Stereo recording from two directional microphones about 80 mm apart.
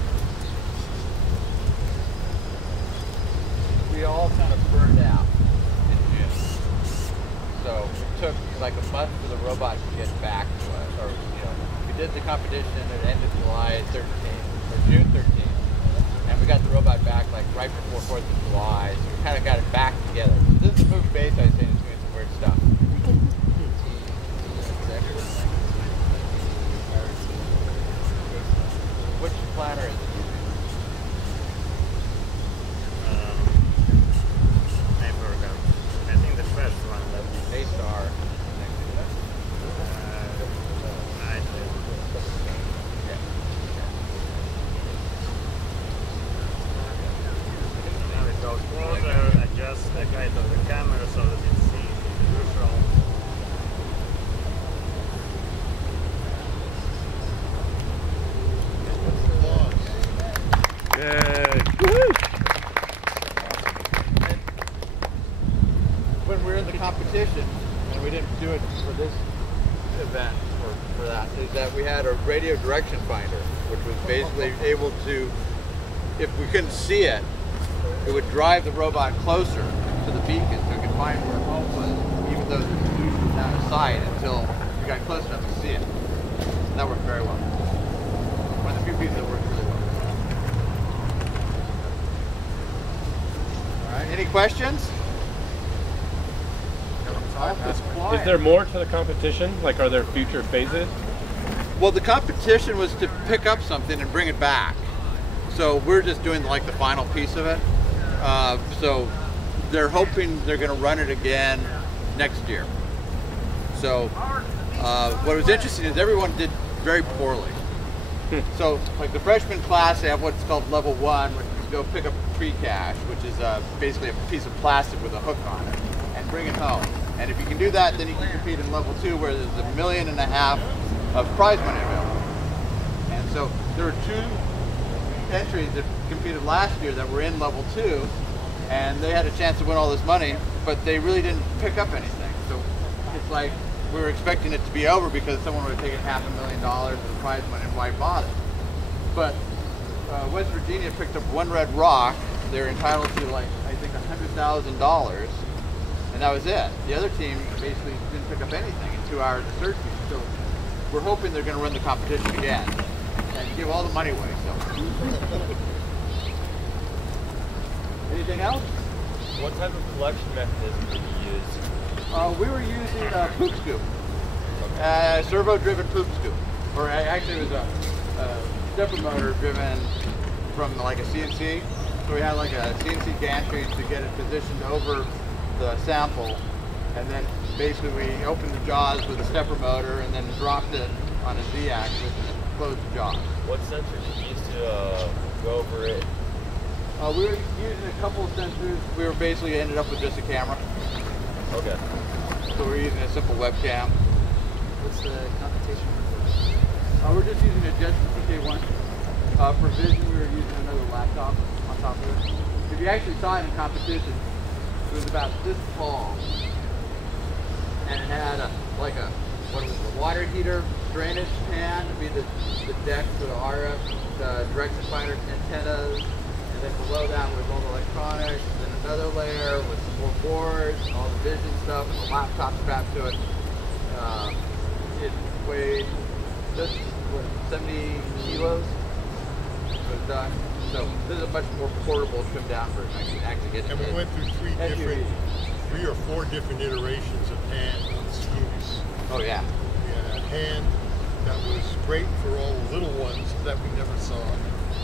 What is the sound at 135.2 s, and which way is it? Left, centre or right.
Speech, centre.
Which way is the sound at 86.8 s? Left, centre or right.
Centre.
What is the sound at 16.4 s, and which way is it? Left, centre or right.
Speech, right.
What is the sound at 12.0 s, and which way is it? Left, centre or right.
Speech, right.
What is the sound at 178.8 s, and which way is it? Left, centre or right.
Speech, centre.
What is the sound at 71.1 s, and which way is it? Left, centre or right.
Speech, centre.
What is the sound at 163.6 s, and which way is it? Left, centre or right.
Speech, centre.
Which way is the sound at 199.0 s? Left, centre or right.
Centre.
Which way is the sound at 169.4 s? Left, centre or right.
Right.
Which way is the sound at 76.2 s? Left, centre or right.
Centre.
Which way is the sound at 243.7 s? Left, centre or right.
Centre.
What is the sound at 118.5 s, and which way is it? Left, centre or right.
Speech, centre.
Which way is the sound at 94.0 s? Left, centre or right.
Centre.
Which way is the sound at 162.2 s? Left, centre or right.
Centre.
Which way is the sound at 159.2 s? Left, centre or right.
Centre.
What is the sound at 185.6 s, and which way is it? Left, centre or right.
Speech, centre.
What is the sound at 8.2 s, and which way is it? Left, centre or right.
Vehicle, right.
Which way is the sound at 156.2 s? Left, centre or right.
Centre.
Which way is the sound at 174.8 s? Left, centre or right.
Centre.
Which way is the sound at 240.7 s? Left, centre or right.
Centre.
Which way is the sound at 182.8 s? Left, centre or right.
Centre.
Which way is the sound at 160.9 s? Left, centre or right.
Centre.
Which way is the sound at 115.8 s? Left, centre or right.
Centre.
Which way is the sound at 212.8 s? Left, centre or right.
Centre.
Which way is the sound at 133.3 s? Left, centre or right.
Centre.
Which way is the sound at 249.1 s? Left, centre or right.
Centre.